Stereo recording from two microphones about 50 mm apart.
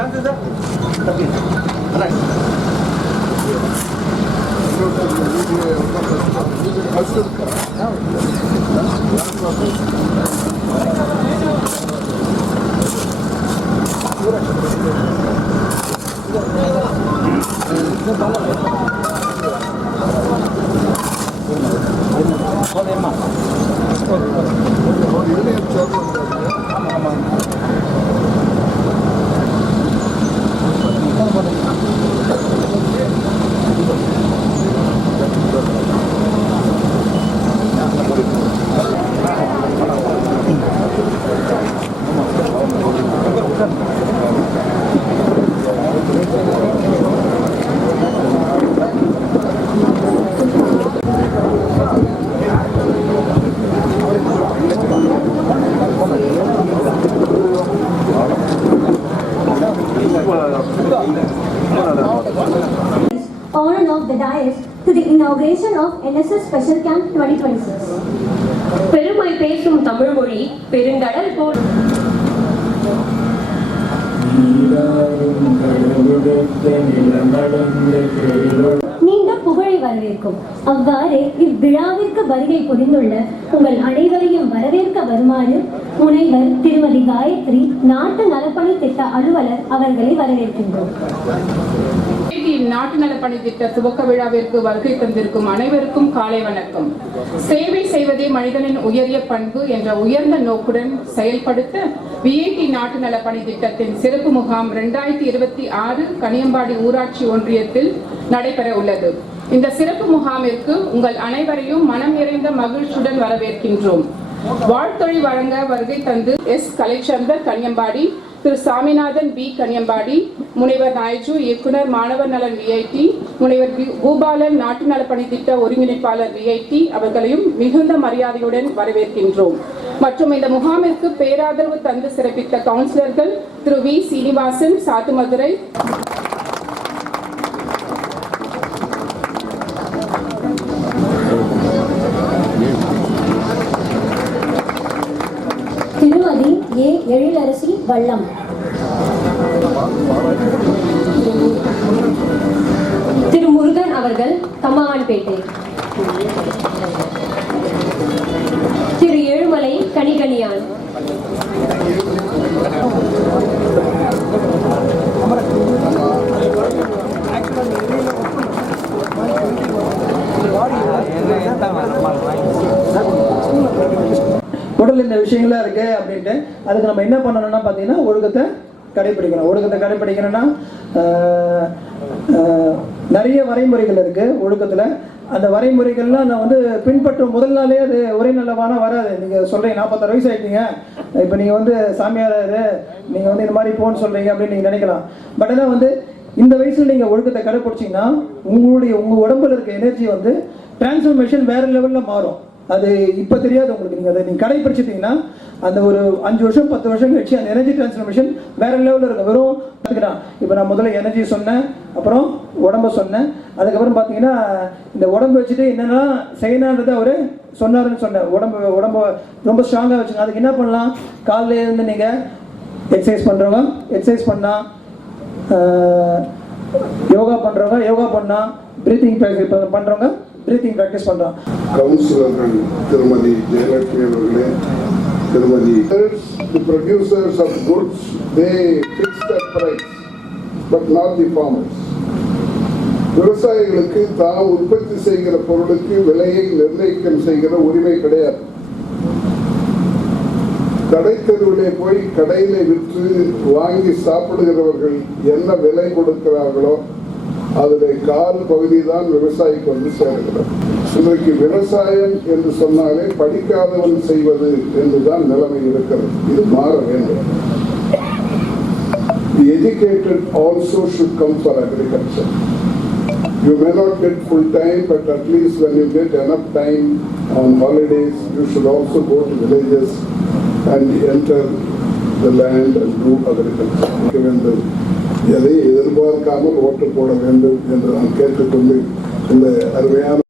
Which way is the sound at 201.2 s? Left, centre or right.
Centre.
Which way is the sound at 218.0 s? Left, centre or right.
Centre.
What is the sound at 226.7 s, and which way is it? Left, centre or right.
A man's voice, centre.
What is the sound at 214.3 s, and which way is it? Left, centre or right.
Speech, centre.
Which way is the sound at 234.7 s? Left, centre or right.
Centre.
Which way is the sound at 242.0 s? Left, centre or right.
Centre.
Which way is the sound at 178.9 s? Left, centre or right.
Centre.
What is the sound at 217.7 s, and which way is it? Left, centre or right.
A man's voice, left.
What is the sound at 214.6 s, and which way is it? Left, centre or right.
Speech, centre.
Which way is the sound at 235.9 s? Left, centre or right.
Centre.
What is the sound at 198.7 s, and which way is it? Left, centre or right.
Speech, centre.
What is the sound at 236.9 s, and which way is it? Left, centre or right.
A man's voice, centre.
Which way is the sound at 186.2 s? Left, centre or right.
Centre.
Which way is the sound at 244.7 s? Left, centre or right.
Centre.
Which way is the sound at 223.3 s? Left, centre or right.
Centre.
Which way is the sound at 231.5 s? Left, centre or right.
Centre.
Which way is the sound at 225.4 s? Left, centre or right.
Centre.